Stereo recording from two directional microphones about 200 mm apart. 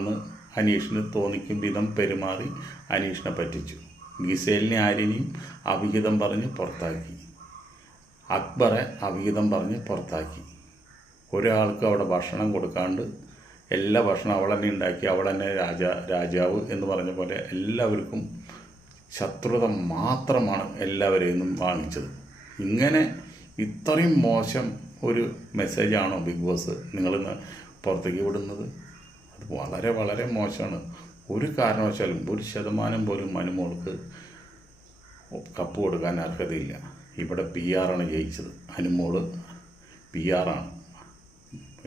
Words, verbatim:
അനീഷിന് തോന്നിക്കും വിധം പെരുമാറി അനീഷിനെ പറ്റിച്ചു. ഗിസേലിനെ ആര്യനെയും അവിഹിതം പറഞ്ഞ് പുറത്താക്കി. അക്ബറെ അവിഹിതം പറഞ്ഞ് പുറത്താക്കി. ഒരാൾക്ക് അവിടെ ഭക്ഷണം കൊടുക്കാണ്ട് എല്ലാ ഭക്ഷണം അവൾ തന്നെ ഉണ്ടാക്കി, അവൾ തന്നെ രാജാ രാജാവ് എന്ന് പറഞ്ഞ പോലെ എല്ലാവർക്കും ശത്രുത മാത്രമാണ് എല്ലാവരെയും നിന്നും വാങ്ങിച്ചത്. ഇങ്ങനെ ഇത്രയും മോശം ഒരു മെസ്സേജാണോ ബിഗ് ബോസ് നിങ്ങൾ പുറത്തേക്ക് വിടുന്നത്? അത് വളരെ വളരെ മോശമാണ്. ഒരു കാരണവശാലും ഒരു ശതമാനം പോലും അനുമോൾക്ക് കപ്പ് കൊടുക്കാൻ അർഹതയില്ല. ഇവിടെ പി ആറാണ് ജയിച്ചത്. അനുമോൾ പി ആറാണ്.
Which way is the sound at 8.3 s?
15° left (ahead or behind).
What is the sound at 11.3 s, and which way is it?
A man's voice, 20° left (ahead or behind).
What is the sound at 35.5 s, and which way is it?
Speech, 15° left (ahead or behind).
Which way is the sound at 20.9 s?
20° left (ahead or behind).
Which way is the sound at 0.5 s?
20° left (ahead or behind).